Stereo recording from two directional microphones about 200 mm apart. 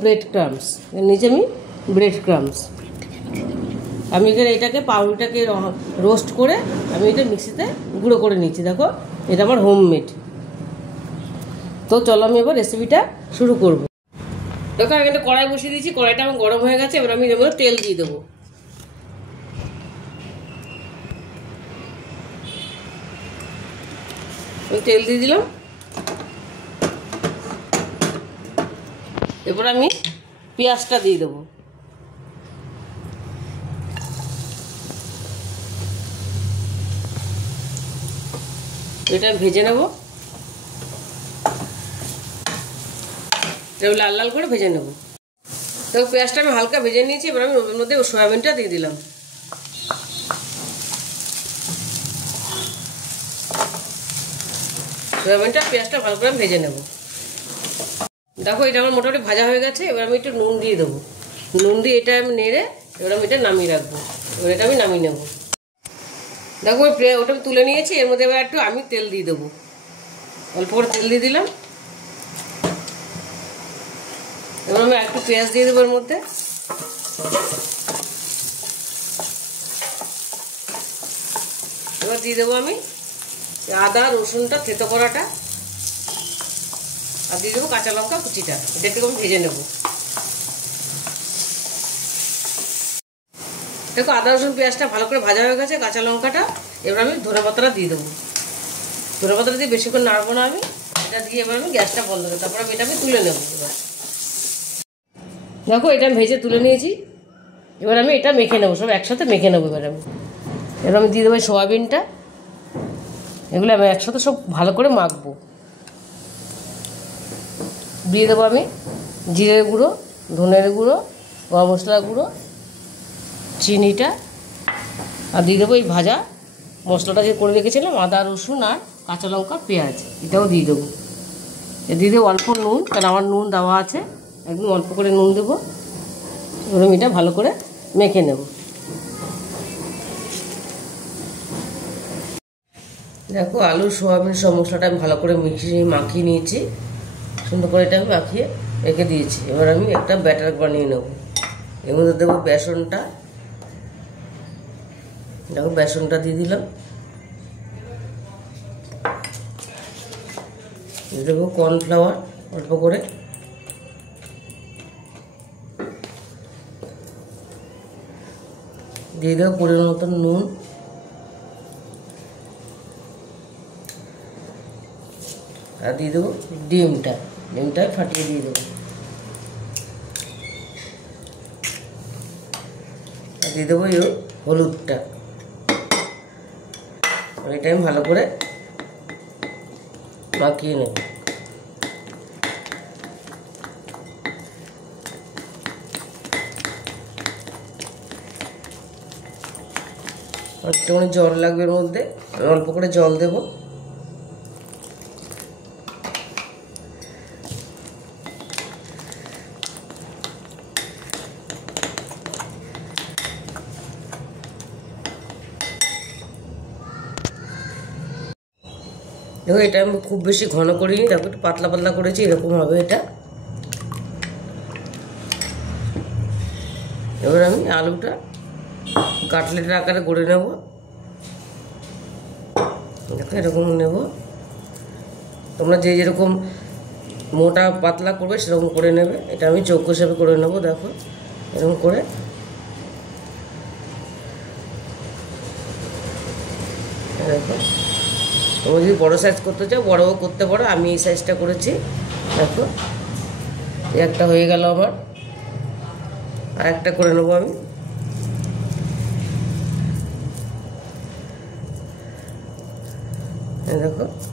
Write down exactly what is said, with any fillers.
Bread crumbs, নিচে আমি bread crumbs. আমি এখানে এটাকে পাউরুটিটাকে রোস্ট করে আমি এটা মিক্সিতে গুঁড়ো করে নিচ্ছি। দেখো এটা আমার হোমমেড। তো চলো আমি এবার রেসিপিটা শুরু করবো। দেখো আমি একটা কড়াই বসিয়ে দিয়েছি, কড়াইটা আমার গরম হয়ে গেছে। এবার আমি এর মধ্যে তেল দিয়ে দেবো। তেল দিয়ে দিলাম। এবার আমি পেঁয়াজটা দিয়ে দেবো। এটা ভেজে নেব, লাল লাল করে ভেজে নেব। তো পেঁয়াজটা আমি হালকা ভেজে নিয়েছি। এবার আমি ওর মধ্যে সয়াবিনটা দিয়ে দিলাম। সয়াবিনটা পেঁয়াজটা ভালো করে ভেজে নেব। দেখো এটা আমার মোটামুটি ভাজা হয়ে গেছে। এবার আমি একটু নুন দিয়ে দেবো। নুন দিয়ে এটা আমি নেড়ে এবার আমি এটা নামিয়ে রাখবো। এবার এটা আমি নামিয়ে নেব। দেখো ওটা আমি তুলে নিয়েছি। এর মধ্যে এবার একটু আমি তেল দিয়ে দেবো। অল্প করে তেল দিয়ে দিলাম। এবার আমি একটু পেঁয়াজ দিয়ে দেবো এর মধ্যে। এবার দিয়ে দেবো আমি আদা রসুনটা থেতো করাটা, আর দিয়ে দেবো কাঁচা লঙ্কা কুচিটা। এটা একটু আমি ভেজে নেব। দেখো আদা রসুন পেঁয়াজটা ভালো করে ভাজা হয়ে গেছে, কাঁচা লঙ্কাটা। এবার আমি ধনে পাতাটা দিয়ে দেবো। ধনে পাতাটা দিয়ে বেশিক্ষণ নাড়বো না আমি। এটা দিয়ে এবার আমি গ্যাসটা বন্ধ দেবো। তারপর আমি এটা আমি তুলে নেবো। এবার দেখো এটা আমি ভেজে তুলে নিয়েছি। এবার আমি এটা মেখে নেবো, সব একসাথে মেখে নেবো। এবার আমি এবার আমি দিয়ে দেবো সয়াবিনটা। এগুলো আমি একসাথে সব ভালো করে মাখবো। দিয়ে দেবো আমি জিরের গুঁড়ো, ধনের গুঁড়ো, গরম মশলার গুঁড়ো, চিনিটা, আর দিয়ে দেবো এই ভাজা মশলাটা যে করে রেখেছিলাম আদা রসুন আর কাঁচা লঙ্কা পেঁয়াজ, এটাও দিয়ে দেবো। দিয়ে দেবো অল্প নুন, কারণ আমার নুন দেওয়া আছে, একদম অল্প করে নুন দেবো। এবার আমি এটা ভালো করে মেখে নেব। দেখো আলু সোয়াবিন সব মশলাটা আমি ভালো করে মিশিয়ে মাখিয়ে নিয়েছি। সুন্দর করে এটা আমি মাখিয়ে রেখে দিয়েছি। এবার আমি একটা ব্যাটার বানিয়ে নেব। এর মধ্যে দেবো বেসনটা। দেখো বেসনটা দিয়ে দিলাম। দিয়ে দেবো কর্নফ্লাওয়ার অল্প করে। দিয়ে দেবো পরিমাণ মতন নুন। আর দিয়ে দেবো ডিমটা। ডিমটা ফাটিয়ে দিয়ে দেবো। আর দিয়ে দেবো এই হলুদটা। এটা আমি ভালো করে মাখিয়ে নেব। একটুখানি জল লাগবে এর মধ্যে, অল্প করে জল দেবো। দেখো এটা আমি খুব বেশি ঘন করিনি, দেখো একটু পাতলা পাতলা করেছি, এরকম হবে এটা। এবার আমি আলুটা কাটলেটের আকারে গড়ে নেব। দেখো এরকম নেব। তোমরা যে যেরকম মোটা পাতলা করবে সেরকম করে নেবে। এটা আমি চৌকো হিসাবে করে নেব। দেখো এরকম করে দেখো। তোমরা যদি বড়ো সাইজ করতে চাও বড়ও করতে পারো, আমি এই সাইজটা করেছি। দেখো একটা হয়ে গেল আমার, আর একটা করে নেবো আমি। দেখো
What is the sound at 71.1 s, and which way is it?
Speech, 50° right (ahead or behind).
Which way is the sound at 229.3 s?
60° right (ahead or behind).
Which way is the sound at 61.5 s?
60° right (ahead or behind).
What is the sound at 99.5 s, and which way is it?
Speech, 45° right (ahead or behind).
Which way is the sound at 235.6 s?
60° right (ahead or behind).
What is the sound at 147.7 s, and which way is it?
A man's voice, 45° right (ahead or behind).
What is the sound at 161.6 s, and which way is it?
Speech, 60° right (ahead or behind).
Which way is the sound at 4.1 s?
15° left (ahead or behind).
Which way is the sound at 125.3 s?
25° left (ahead or behind).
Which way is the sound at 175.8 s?
60° right (ahead or behind).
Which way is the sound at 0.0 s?
10° left (ahead or behind).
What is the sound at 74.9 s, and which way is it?
Speech, 55° right (ahead or behind).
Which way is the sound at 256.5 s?
60° right (ahead or behind).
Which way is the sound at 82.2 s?
55° right (ahead or behind).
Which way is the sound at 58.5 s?
60° right (ahead or behind).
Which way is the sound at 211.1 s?
10° right (ahead or behind).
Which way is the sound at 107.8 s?
10° left (ahead or behind).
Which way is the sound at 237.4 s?
60° right (ahead or behind).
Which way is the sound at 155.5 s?
60° right (ahead or behind).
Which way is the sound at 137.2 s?
15° left (ahead or behind).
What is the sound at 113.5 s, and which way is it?
Speech, 5° left (ahead or behind).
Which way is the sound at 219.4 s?
60° right (ahead or behind).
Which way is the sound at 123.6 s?
25° left (ahead or behind).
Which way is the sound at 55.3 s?
60° right (ahead or behind).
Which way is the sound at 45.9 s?
55° right (ahead or behind).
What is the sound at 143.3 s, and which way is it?
A man's voice, 55° right (ahead or behind).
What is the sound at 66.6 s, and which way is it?
Speech, 45° right (ahead or behind).